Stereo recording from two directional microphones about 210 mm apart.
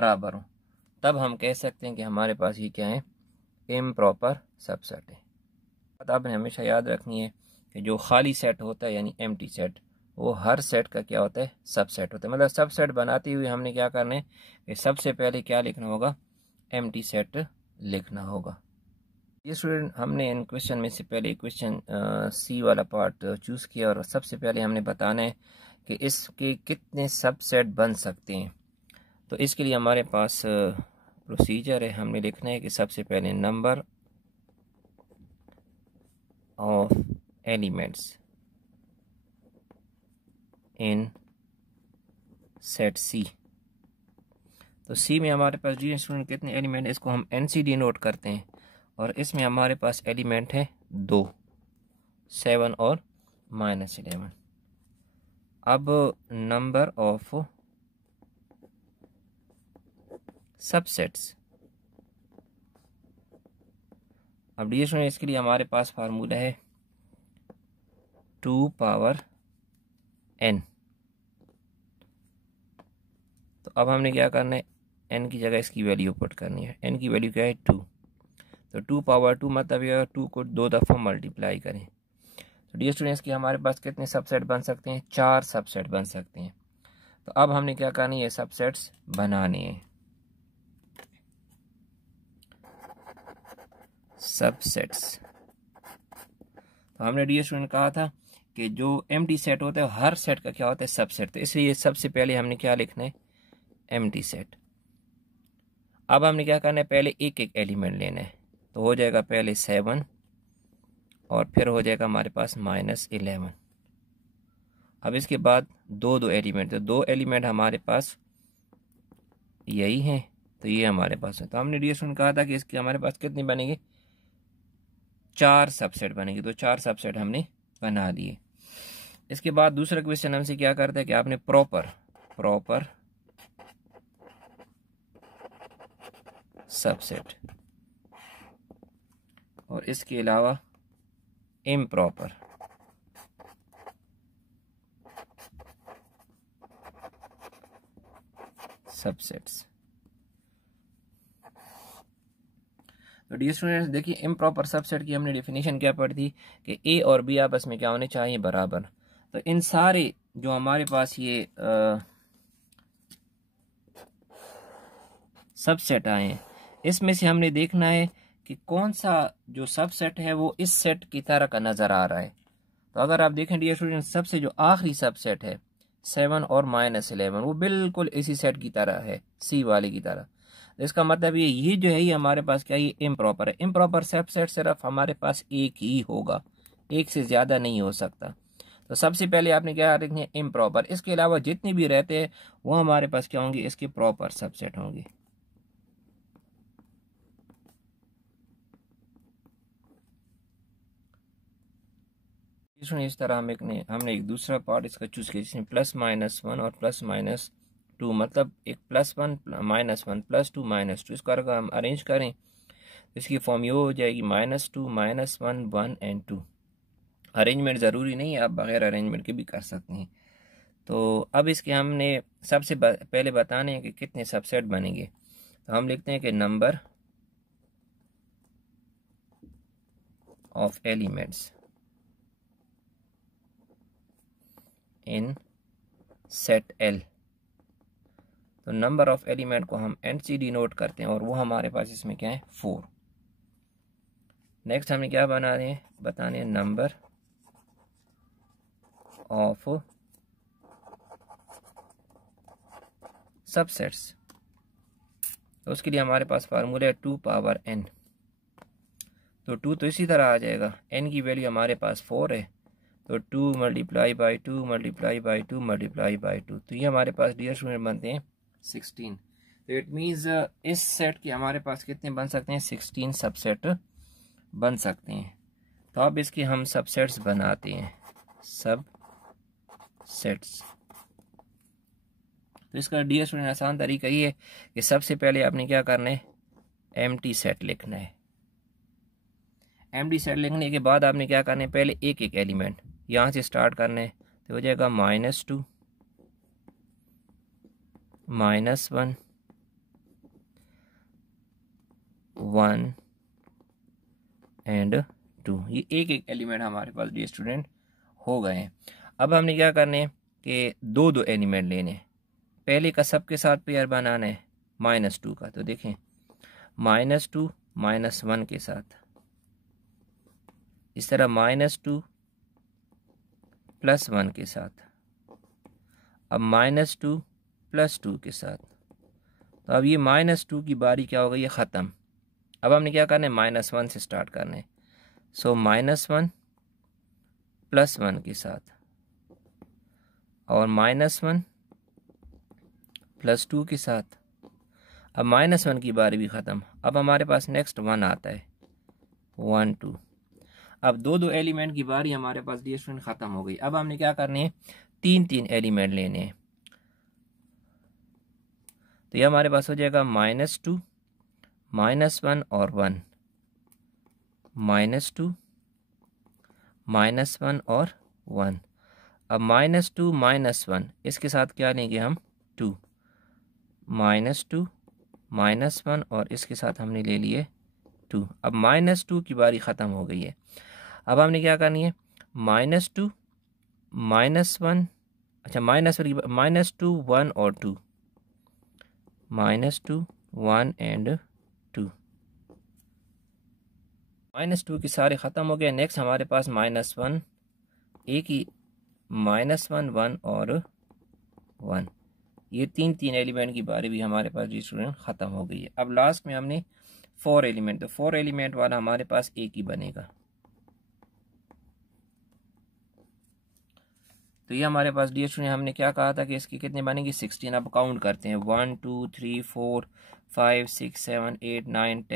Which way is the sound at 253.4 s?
45° right (ahead or behind).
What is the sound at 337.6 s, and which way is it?
Speech, 50° right (ahead or behind).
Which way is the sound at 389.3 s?
50° right (ahead or behind).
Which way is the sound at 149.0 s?
35° right (ahead or behind).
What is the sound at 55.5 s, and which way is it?
Speech, 40° right (ahead or behind).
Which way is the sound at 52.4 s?
35° right (ahead or behind).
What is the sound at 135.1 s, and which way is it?
Pant, centre (ahead or behind).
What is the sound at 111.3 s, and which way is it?
Speech, 40° right (ahead or behind).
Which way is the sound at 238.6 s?
45° right (ahead or behind).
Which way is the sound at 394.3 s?
35° right (ahead or behind).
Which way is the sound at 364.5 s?
50° right (ahead or behind).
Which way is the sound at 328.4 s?
50° right (ahead or behind).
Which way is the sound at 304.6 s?
50° right (ahead or behind).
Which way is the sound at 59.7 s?
Centre (ahead or behind).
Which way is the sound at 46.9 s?
40° right (ahead or behind).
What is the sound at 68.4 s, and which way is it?
Speech, 40° right (ahead or behind).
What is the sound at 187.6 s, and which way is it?
Speech, 25° right (ahead or behind).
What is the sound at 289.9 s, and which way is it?
Speech, 15° right (ahead or behind).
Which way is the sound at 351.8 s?
25° right (ahead or behind).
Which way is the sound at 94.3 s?
40° right (ahead or behind).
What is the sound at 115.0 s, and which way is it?
Speech, 35° right (ahead or behind).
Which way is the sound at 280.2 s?
45° right (ahead or behind).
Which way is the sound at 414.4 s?
10° right (ahead or behind).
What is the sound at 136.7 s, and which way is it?
Speech, 40° right (ahead or behind).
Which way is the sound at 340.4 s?
50° right (ahead or behind).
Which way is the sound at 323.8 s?
50° right (ahead or behind).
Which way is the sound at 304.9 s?
45° right (ahead or behind).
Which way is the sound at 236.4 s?
40° right (ahead or behind).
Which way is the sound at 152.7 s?
15° right (ahead or behind).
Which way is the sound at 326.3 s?
50° right (ahead or behind).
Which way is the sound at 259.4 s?
40° right (ahead or behind).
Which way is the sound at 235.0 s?
40° right (ahead or behind).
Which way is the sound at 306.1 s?
25° right (ahead or behind).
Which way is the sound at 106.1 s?
30° right (ahead or behind).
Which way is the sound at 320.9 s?
50° right (ahead or behind).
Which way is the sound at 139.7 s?
40° right (ahead or behind).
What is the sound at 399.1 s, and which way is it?
Speech, 40° right (ahead or behind).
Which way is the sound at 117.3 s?
40° right (ahead or behind).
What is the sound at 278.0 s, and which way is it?
Scratch, 30° right (ahead or behind).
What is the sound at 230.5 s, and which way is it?
Speech, 45° right (ahead or behind).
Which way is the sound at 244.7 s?
40° right (ahead or behind).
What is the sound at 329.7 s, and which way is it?
Speech, 50° right (ahead or behind).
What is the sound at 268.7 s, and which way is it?
Speech, 15° right (ahead or behind).